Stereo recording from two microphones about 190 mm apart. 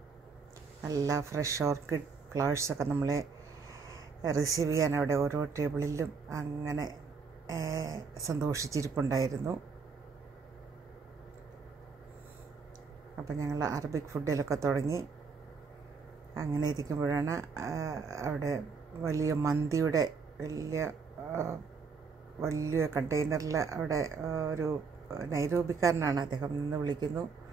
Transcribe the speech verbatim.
നല്ല fresh orchid ഫ്ലവേഴ്സൊക്കെ നമ്മളെ receive ചെയ്യാൻ അവിടെ ഓരോ ടേബിളിലും അങ്ങനെ സന്തോഷിച്ചിരിപ്പുണ്ടായിരുന്നു. അപ്പം ഞങ്ങൾ അറബിക് ഫുഡിലൊക്കെ തുടങ്ങി. അങ്ങനെ ഇരിക്കുമ്പോഴാണ് അവിടെ വലിയ മന്തിയുടെ വലിയ വലിയ കണ്ടെയ്നറിൽ അവിടെ ഒരു നൈരോബിക്കാരനാണ് അദ്ദേഹം നിന്ന് വിളിക്കുന്നു.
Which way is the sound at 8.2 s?
15° right (ahead or behind).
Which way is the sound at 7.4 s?
15° right (ahead or behind).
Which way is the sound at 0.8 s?
15° right (ahead or behind).